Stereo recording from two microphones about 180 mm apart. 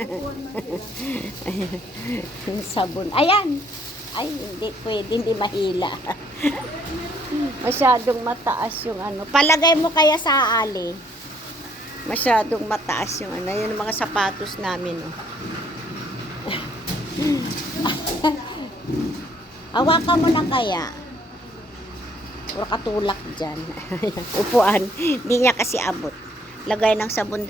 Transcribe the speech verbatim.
Sabon. Ayan. Ay, hindi pwede, hindi mahila. Masyadong mataas yung ano. Palagay mo kaya sa ali. Masyadong mataas yung ano. Yun mga sapatos namin. Oh. Hawakan mo na kaya. Puro katulak dyan. Upuan. Hindi niya kasi abot. Lagay ng sabon daw.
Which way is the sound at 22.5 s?
25° left (ahead or behind).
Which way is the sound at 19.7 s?
30° left (ahead or behind).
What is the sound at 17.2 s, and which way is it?
Bird, 20° left (ahead or behind).